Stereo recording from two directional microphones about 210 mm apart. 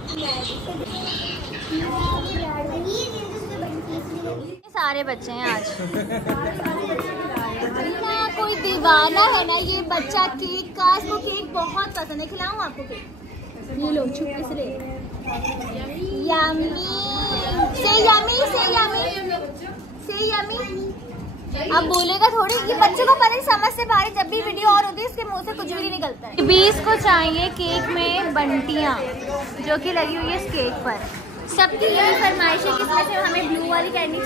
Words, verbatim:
सारे बच्चे हैं आज। ना कोई दीवाना है ना ये बच्चा केक का, इसको केक बहुत पसंद है। खिलाऊं आपको केक? ये लो छुपके से ले। यम्मी से यम्मी से यम्मी से यम्मी। अब बोलेगा थोड़ी, ये बच्चे को पता समझ से बाहर, जब भी वीडियो और होती है इसके मुंह से कुछ भी नहीं निकलता है। बीस को चाहिए केक में बंटियाँ जो कि लगी हुई है इस केक पर। सबकी यही फरमाइश है कि इसमें से हमें ब्लू वाली कैंडी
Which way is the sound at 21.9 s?
20° left (ahead or behind).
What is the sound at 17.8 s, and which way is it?
Children playing, 15° left (ahead or behind).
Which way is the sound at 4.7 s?
5° right (ahead or behind).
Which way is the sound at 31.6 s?
40° left (ahead or behind).